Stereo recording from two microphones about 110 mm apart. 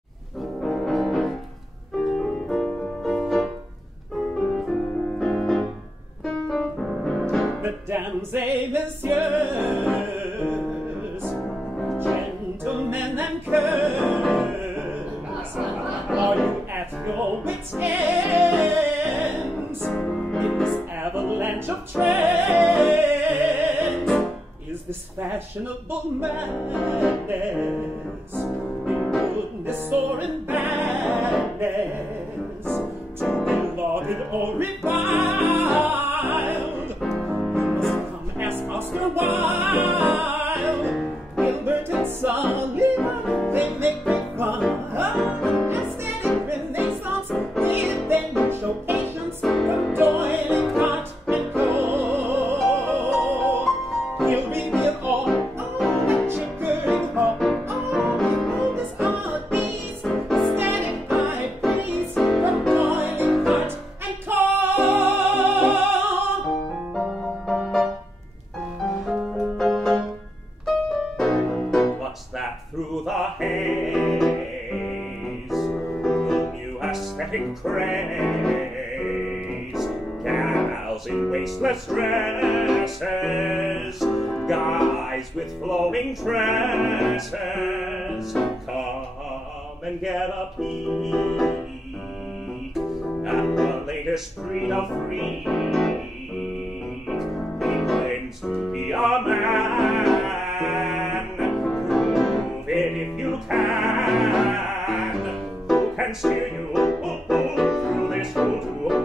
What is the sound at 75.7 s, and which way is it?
Music, 5° left (ahead or behind).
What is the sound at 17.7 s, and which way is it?
Music, 15° right (ahead or behind).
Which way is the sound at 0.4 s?
Centre (ahead or behind).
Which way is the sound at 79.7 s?
Centre (ahead or behind).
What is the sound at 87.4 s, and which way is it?
Music, centre (ahead or behind).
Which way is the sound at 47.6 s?
20° right (ahead or behind).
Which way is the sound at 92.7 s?
Centre (ahead or behind).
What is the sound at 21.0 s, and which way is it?
Music, 15° right (ahead or behind).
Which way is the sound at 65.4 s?
20° right (ahead or behind).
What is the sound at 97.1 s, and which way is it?
Music, centre (ahead or behind).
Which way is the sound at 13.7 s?
15° right (ahead or behind).